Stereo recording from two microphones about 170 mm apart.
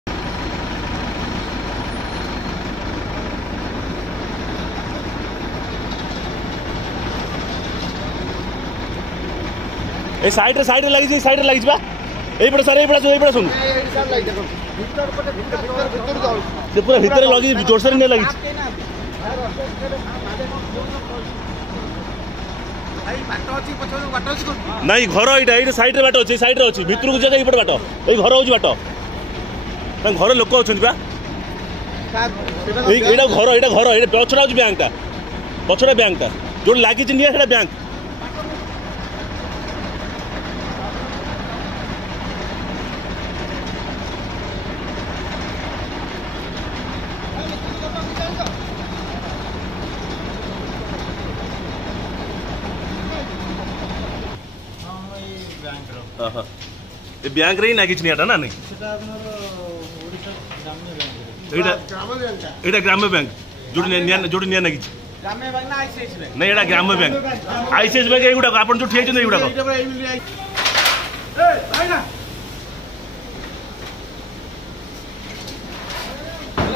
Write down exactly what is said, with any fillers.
ए side रे side रे लगी साइड रे लगी बा एई पड़ सर एई पड़ एई पड़ सुन से पूरा भीतर लगी जोर से नहीं लगी नहीं घर एटा एई साइड रे बाट अछि साइड रे अछि भीतर को जा एई पड़ बाट एई घर होछि बाट त घर लोक अछन बा एटा घर एटा घर एटा पछड़ा होछि बैंक ता पछड़ा बैंक ता जो लागी छि निया सेटा बैंक हाँ ये बैंक रे ना किछ नियाटा ना नहीं सेटा हमर ओडिसा ग्राम्य बैंक एटा ग्राम्य बैंक एटा ग्राम्य बैंक जोडी निया जोडी निया ना किछ ग्राम्य बैंक ना आईसीआईसी बैंक नहीं एटा ग्राम्य बैंक आईसीआईसी बैंक एगुडा आपन जो ठियै छै एगुडा ए भाई ना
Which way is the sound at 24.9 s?
Centre (ahead or behind).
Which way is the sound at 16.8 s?
20° right (ahead or behind).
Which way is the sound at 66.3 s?
5° left (ahead or behind).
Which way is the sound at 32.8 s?
25° right (ahead or behind).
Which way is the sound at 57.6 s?
10° left (ahead or behind).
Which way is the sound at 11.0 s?
20° right (ahead or behind).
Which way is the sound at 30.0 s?
25° right (ahead or behind).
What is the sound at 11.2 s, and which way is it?
Speech, 30° right (ahead or behind).